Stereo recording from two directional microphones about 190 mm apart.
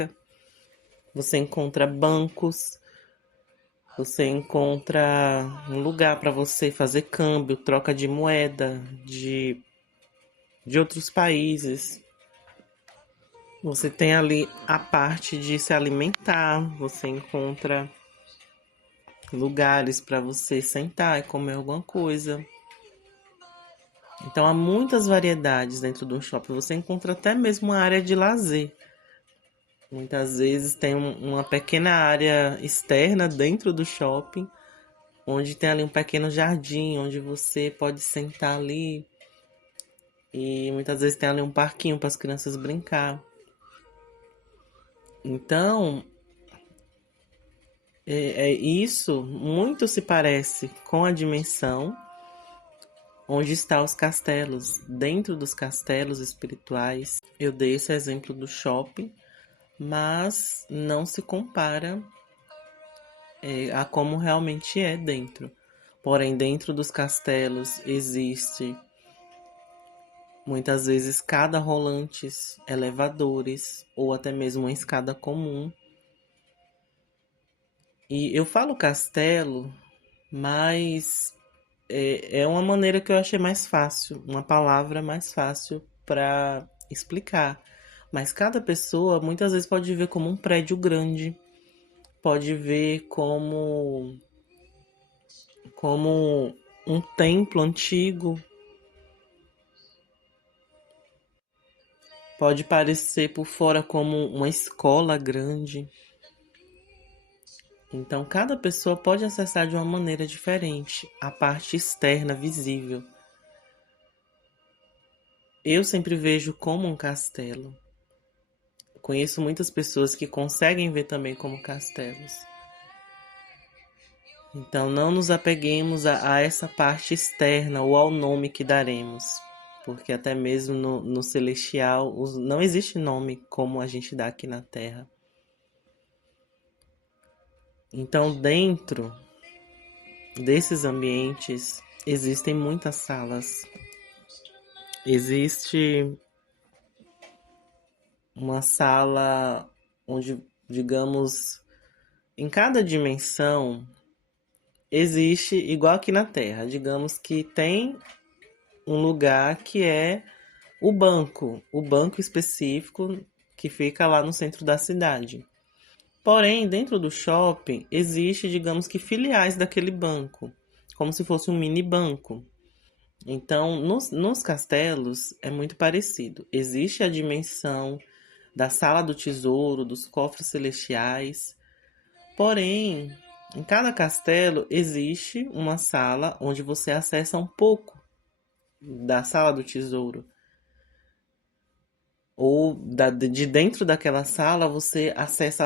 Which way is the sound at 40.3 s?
40° left (ahead or behind).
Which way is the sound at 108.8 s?
45° left (ahead or behind).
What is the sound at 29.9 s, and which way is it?
Speech, 45° left (ahead or behind).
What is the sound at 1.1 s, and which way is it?
Speech, 45° left (ahead or behind).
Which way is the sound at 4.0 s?
40° left (ahead or behind).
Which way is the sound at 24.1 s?
50° left (ahead or behind).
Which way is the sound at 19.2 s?
45° left (ahead or behind).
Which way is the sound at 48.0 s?
45° left (ahead or behind).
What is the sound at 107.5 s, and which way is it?
Speech, 45° left (ahead or behind).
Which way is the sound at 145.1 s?
65° left (ahead or behind).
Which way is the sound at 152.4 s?
45° left (ahead or behind).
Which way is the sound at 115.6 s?
45° left (ahead or behind).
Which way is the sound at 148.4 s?
40° left (ahead or behind).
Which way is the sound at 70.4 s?
45° left (ahead or behind).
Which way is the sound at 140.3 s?
45° left (ahead or behind).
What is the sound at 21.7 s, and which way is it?
Speech, 45° left (ahead or behind).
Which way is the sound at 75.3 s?
35° left (ahead or behind).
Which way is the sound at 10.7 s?
45° left (ahead or behind).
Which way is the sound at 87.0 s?
50° left (ahead or behind).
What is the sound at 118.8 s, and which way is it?
Speech, 45° left (ahead or behind).